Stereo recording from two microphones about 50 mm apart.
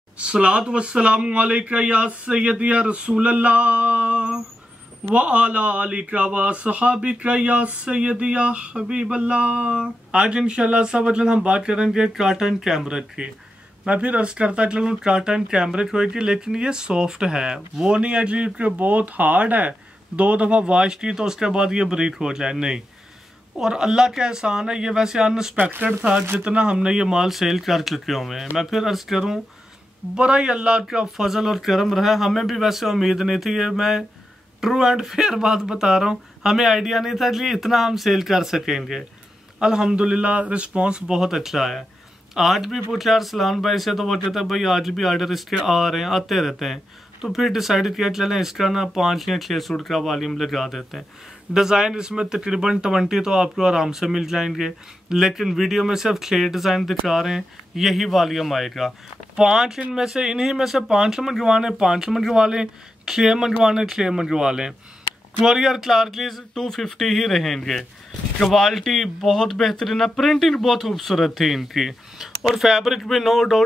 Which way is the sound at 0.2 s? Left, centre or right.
Right.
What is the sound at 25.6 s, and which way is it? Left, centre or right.
Speech, right.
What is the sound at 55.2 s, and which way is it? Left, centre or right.
Speech, centre.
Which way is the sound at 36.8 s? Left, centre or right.
Centre.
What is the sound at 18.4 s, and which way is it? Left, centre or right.
Speech, right.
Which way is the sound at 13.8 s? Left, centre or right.
Right.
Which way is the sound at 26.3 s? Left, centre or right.
Right.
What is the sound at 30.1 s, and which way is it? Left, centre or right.
Speech, centre.